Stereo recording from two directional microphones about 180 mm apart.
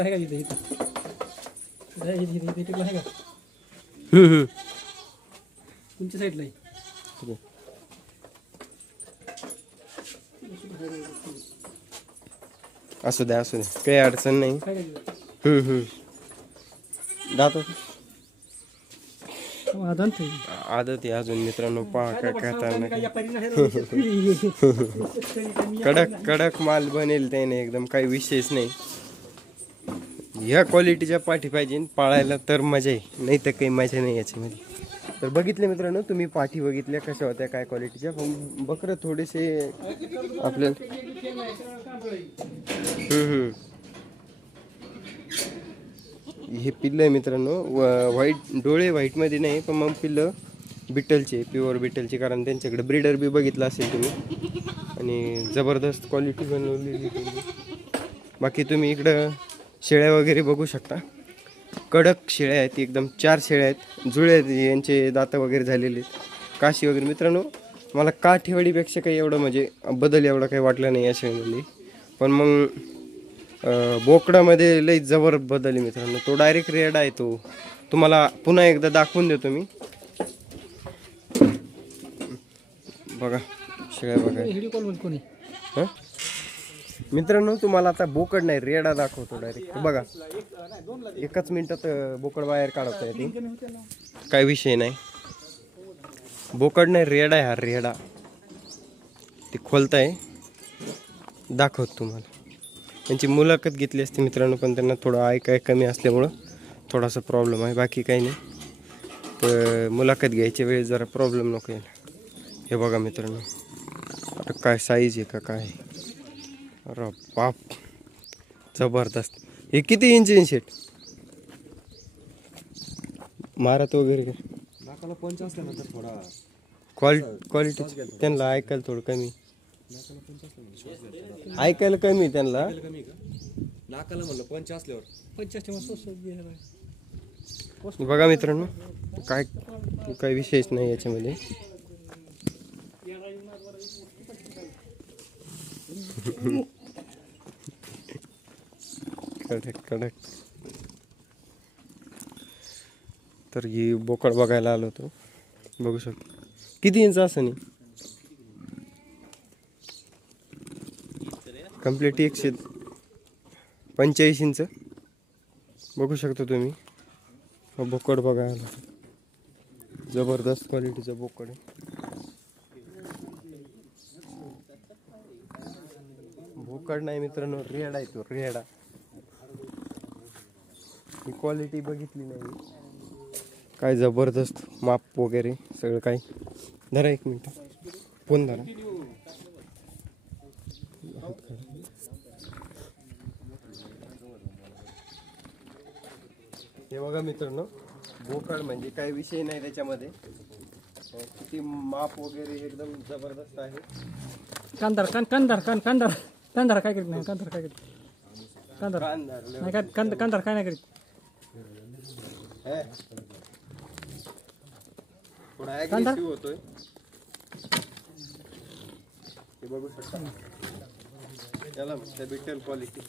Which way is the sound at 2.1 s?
50° left (ahead or behind).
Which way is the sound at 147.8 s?
10° left (ahead or behind).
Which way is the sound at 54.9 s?
10° left (ahead or behind).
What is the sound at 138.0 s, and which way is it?
Speech, 5° left (ahead or behind).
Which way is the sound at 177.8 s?
10° left (ahead or behind).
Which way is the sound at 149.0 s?
10° left (ahead or behind).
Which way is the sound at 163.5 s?
15° left (ahead or behind).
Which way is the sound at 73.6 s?
15° left (ahead or behind).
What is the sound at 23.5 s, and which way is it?
Speech, 25° left (ahead or behind).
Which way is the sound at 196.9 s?
20° left (ahead or behind).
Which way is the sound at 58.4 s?
10° left (ahead or behind).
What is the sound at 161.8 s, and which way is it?
Speech, 10° left (ahead or behind).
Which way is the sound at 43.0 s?
10° left (ahead or behind).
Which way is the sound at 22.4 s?
Centre (ahead or behind).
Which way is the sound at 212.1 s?
20° left (ahead or behind).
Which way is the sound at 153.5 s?
15° left (ahead or behind).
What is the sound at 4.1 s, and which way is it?
Speech, 20° left (ahead or behind).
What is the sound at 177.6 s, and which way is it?
Speech, 20° left (ahead or behind).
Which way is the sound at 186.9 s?
55° right (ahead or behind).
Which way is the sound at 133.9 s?
55° left (ahead or behind).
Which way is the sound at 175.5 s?
Centre (ahead or behind).